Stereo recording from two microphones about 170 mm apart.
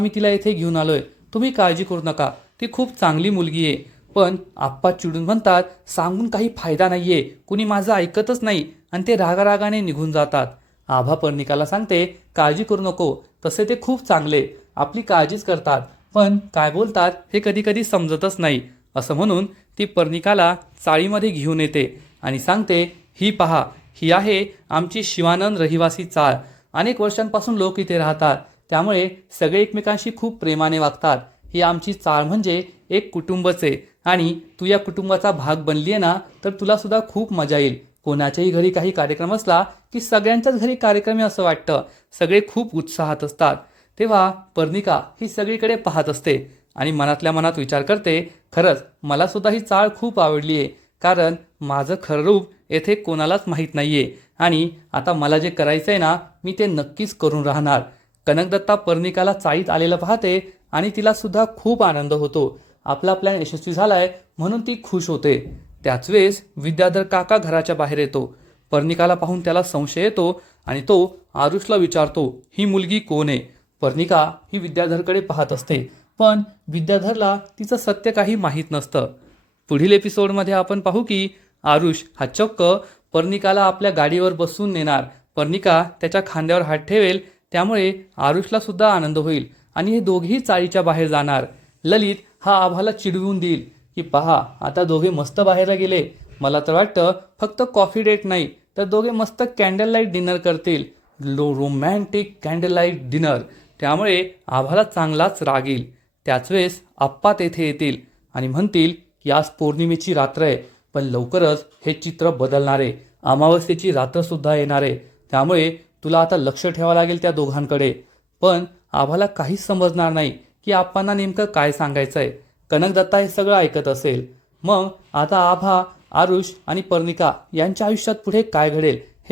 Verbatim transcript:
मी तिला इथे घेऊन आलोय, तुम्ही काळजी करू नका, ती खूप चांगली मुलगी आहे. पण आप्पा चिडून म्हणतात, सांगून काही फायदा नाहीये, कुणी माझं ऐकतच नाही आणि ते रागारागाने निघून जातात. आभा पर्णिकाला सांगते, काळजी करू नको, तसे ते खूप चांगले, आपली काळजीच करतात, पण काय बोलतात हे कधी कधी समजतच नाही. असं म्हणून ती पर्णिकाला चाळीमध्ये घेऊन येते आणि सांगते, ही पहा, ही आहे आमची शिवानंद रहिवासी चाळ. अनेक वर्षांपासून लोक इथे राहतात, त्यामुळे सगळे एकमेकांशी खूप प्रेमाने वागतात. ही आमची चाळ म्हणजे एक कुटुंबच आहे आणि तू या कुटुंबाचा भाग बनली आहे ना, तर तुला सुद्धा खूप मजा येईल. कोणाच्याही घरी काही कार्यक्रम असला की सगळ्यांच्याच घरी कार्यक्रम आहे असं वाटतं, सगळे खूप उत्साहात असतात. तेव्हा पर्णिका ही सगळीकडे पाहत असते आणि मनातल्या मनात विचार करते, खरंच मला सुद्धा ही चाळ खूप आवडली आहे, कारण माझं खरं रूप येथे कोणालाच माहीत नाहीये आणि आता मला जे करायचं आहे ना, मी ते नक्कीच करून राहणार. कनकदत्ता पर्णिकाला चाळीत आलेलं पाहते आणि तिला सुद्धा खूप आनंद होतो. आपला प्लॅन यशस्वी झालाय म्हणून ती खुश होते. त्याच वेळेस विद्याधर काका घराच्या बाहेर येतो. पर्णिकाला पाहून त्याला संशय येतो आणि तो आरुषला विचारतो, ही मुलगी कोण आहे? पर्णिका ही विद्याधरकडे पाहत असते, पण विद्याधरला तिचं सत्य काही माहीत नसतं. पुढील एपिसोडमध्ये आपण पाहू की आरुष हा चक्क पर्णिकाला आपल्या गाडीवर बसून नेणार. पर्णिका त्याच्या खांद्यावर हात ठेवेल, त्यामुळे आरुषला सुद्धा आनंद होईल आणि हे दोघेही चाळीच्या बाहेर जाणार. ललित हा आभाला चिडवून देईल की पहा, आता दोघे मस्त बाहेर गेले, मला तर वाटतं फक्त कॉफी डेट नाही तर दोघे मस्त कॅन्डल लाईट डिनर करतील, low romantic candle light dinner. त्यामुळे आभाला चांगलाच राग येईल. त्याच वेळेस आप्पा तेथे येतील आणि म्हणतील की आज पौर्णिमेची रात्र आहे, पण लवकरच हे चित्र बदलणार आहे, अमावस्येची रात्र सुद्धा येणार आहे, त्यामुळे तुला आता लक्ष ठेवावं लागेल त्या दोघांकडे. पण आभाला काहीच समजणार नाही की आप्पांना नेमकं काय सांगायचं आहे. कनकदत्ता हे सगळं ऐकत असेल. मग आता आभा, आरुष आणि पर्णिका यांच्या आयुष्यात पुढे काय घडेल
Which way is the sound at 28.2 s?
30° left (ahead or behind).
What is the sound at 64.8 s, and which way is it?
A man's voice, 20° left (ahead or behind).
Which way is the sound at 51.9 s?
5° left (ahead or behind).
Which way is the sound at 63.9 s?
20° left (ahead or behind).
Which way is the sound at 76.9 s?
45° left (ahead or behind).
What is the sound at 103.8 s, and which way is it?
Speech, 5° left (ahead or behind).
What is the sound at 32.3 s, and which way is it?
Speech, 35° left (ahead or behind).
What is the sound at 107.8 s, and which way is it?
Speech, 5° left (ahead or behind).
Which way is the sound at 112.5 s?
20° left (ahead or behind).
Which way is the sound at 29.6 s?
15° left (ahead or behind).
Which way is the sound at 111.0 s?
40° left (ahead or behind).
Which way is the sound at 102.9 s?
30° left (ahead or behind).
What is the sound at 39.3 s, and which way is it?
Speech, 35° left (ahead or behind).